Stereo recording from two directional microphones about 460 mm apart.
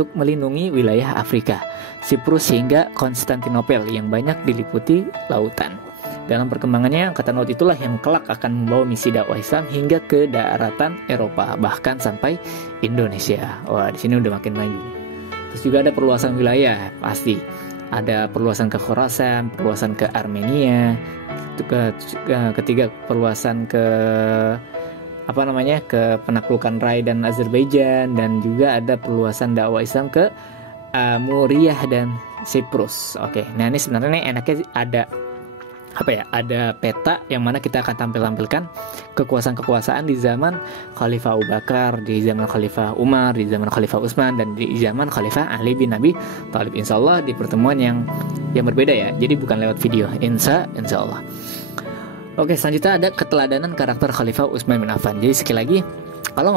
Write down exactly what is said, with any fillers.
untuk melindungi wilayah Afrika, Siprus hingga Konstantinopel yang banyak diliputi lautan. Dalam perkembangannya, Angkatan Laut itulah yang kelak akan membawa misi dakwah Islam hingga ke daratan Eropa, bahkan sampai Indonesia. Wah, di sini udah makin maju nih. Terus juga ada perluasan wilayah, pasti. Ada perluasan ke Khorasan, perluasan ke Armenia, ketiga perluasan ke apa namanya ke penaklukan Rai dan Azerbaijan, dan juga ada perluasan dakwah Islam ke uh, Muriah dan Siprus. Oke, nah ini sebenarnya enaknya ada apa ya? Ada peta yang mana kita akan tampil-tampilkan kekuasaan-kekuasaan di zaman Khalifah Abu Bakar, di zaman Khalifah Umar, di zaman Khalifah Utsman, dan di zaman Khalifah Ali bin Abi Thalib. Insya Allah di pertemuan yang yang berbeda ya. Jadi bukan lewat video. Insya Insya Allah. Oke, selanjutnya ada keteladanan karakter Khalifah Utsman bin Affan. Jadi sekali lagi, kalau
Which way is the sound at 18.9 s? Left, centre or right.
Centre.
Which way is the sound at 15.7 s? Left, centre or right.
Centre.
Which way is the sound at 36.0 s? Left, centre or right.
Right.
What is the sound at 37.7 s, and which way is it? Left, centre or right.
Speech, centre.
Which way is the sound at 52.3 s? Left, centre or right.
Centre.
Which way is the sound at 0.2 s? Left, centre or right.
Centre.